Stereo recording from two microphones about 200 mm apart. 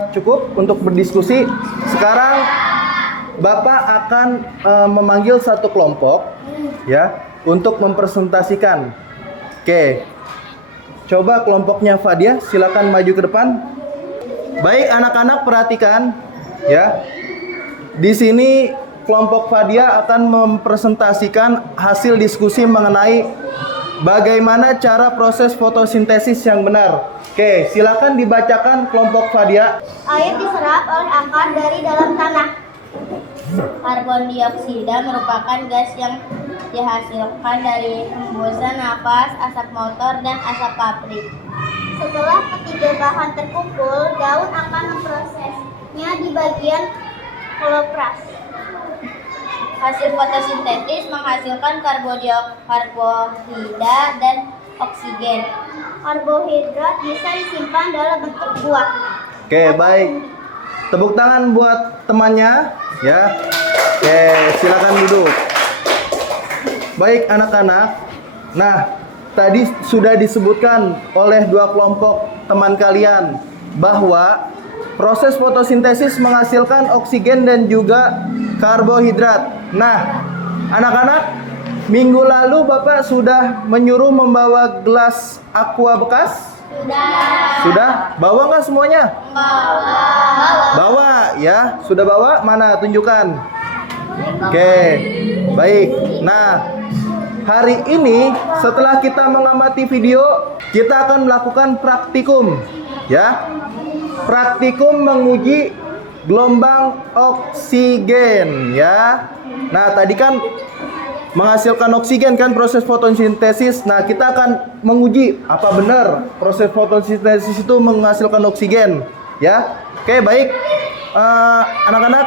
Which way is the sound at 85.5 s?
60° right (ahead or behind).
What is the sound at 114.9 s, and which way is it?
A man's voice, 65° right (ahead or behind).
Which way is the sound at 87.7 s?
75° right (ahead or behind).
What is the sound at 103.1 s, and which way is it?
A man's voice, 75° right (ahead or behind).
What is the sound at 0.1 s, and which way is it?
Speech, 55° right (ahead or behind).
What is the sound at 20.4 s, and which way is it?
A man's voice, 80° right.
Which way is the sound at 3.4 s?
60° right (ahead or behind).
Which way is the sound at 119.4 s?
60° right (ahead or behind).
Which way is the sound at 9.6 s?
75° right (ahead or behind).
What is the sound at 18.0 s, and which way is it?
Speech, 80° right.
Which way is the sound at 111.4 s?
85° right.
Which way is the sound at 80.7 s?
75° right (ahead or behind).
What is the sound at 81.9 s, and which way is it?
A man's voice, 70° right (ahead or behind).